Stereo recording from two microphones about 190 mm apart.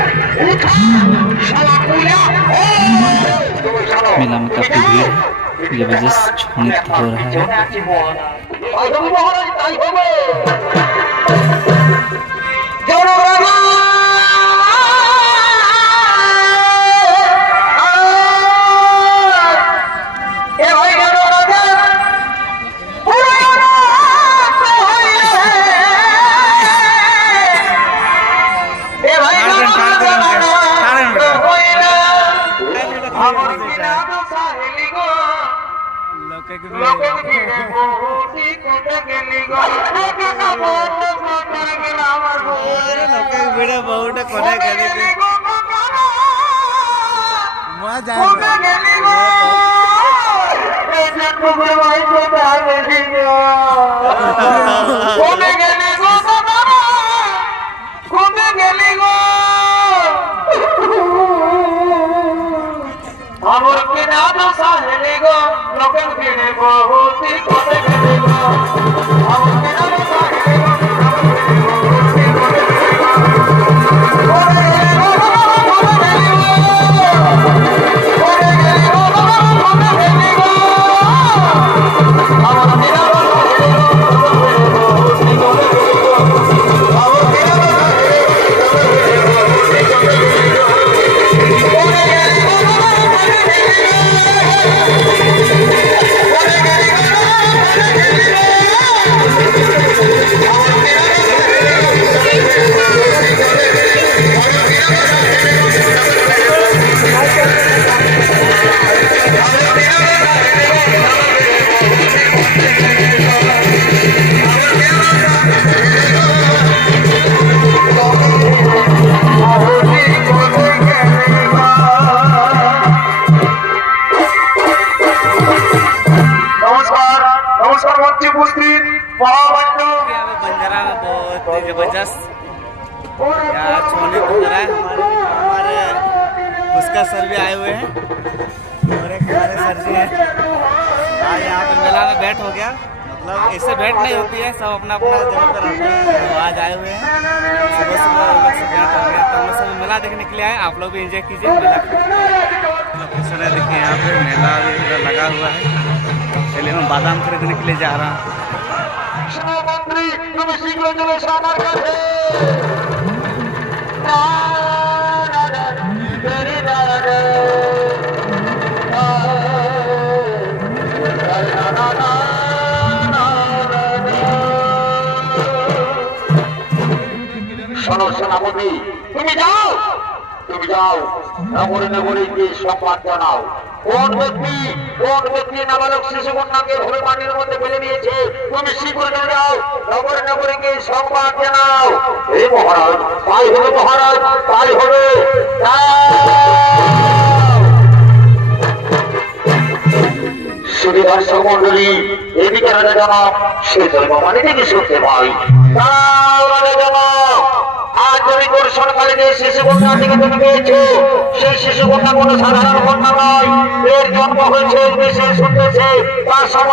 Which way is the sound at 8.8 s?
25° left (ahead or behind).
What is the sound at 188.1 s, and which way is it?
A man's voice, 30° left (ahead or behind).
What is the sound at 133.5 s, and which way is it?
Speech, 10° left (ahead or behind).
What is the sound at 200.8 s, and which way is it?
A man's voice, 30° left (ahead or behind).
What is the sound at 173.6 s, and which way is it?
Music, 30° left (ahead or behind).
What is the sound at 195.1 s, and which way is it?
Music, 30° left (ahead or behind).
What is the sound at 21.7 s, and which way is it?
Music, 25° left (ahead or behind).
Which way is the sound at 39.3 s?
5° left (ahead or behind).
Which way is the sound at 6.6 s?
65° left (ahead or behind).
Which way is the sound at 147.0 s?
75° left (ahead or behind).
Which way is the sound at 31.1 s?
25° left (ahead or behind).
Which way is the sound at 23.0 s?
15° left (ahead or behind).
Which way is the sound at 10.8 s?
25° left (ahead or behind).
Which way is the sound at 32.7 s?
10° left (ahead or behind).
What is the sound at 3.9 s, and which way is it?
Music, 65° left (ahead or behind).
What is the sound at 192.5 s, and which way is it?
A man's voice, 30° left (ahead or behind).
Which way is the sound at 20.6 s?
25° left (ahead or behind).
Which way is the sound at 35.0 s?
5° right (ahead or behind).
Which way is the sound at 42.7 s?
50° left (ahead or behind).